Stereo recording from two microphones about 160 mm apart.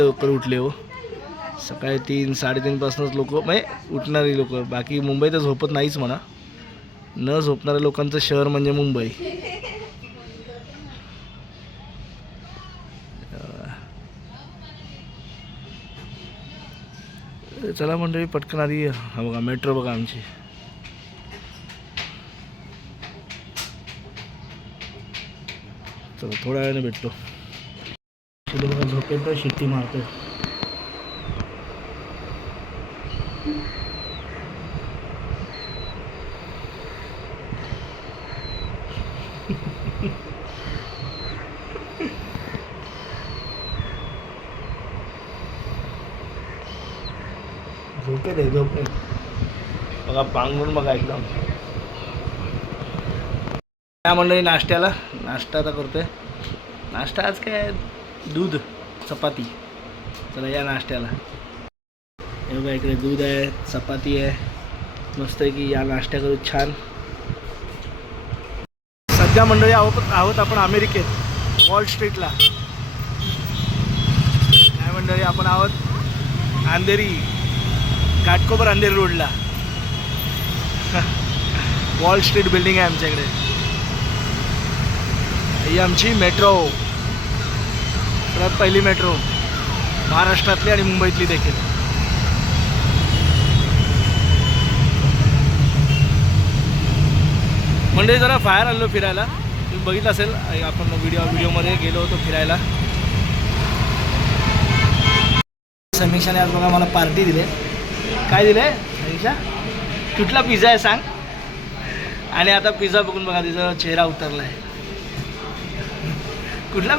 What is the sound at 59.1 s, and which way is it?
Speech, 15° right (ahead or behind).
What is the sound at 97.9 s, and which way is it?
Speech, centre (ahead or behind).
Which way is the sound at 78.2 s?
5° left (ahead or behind).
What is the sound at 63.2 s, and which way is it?
Speech, centre (ahead or behind).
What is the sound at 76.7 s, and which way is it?
Speech, 5° left (ahead or behind).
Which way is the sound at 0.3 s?
5° right (ahead or behind).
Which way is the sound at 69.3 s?
20° left (ahead or behind).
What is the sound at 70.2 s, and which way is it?
Speech, 15° left (ahead or behind).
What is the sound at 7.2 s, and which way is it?
Speech, 5° right (ahead or behind).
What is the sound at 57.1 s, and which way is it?
Speech, 15° right (ahead or behind).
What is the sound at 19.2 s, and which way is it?
Speech, centre (ahead or behind).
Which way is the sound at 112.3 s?
5° right (ahead or behind).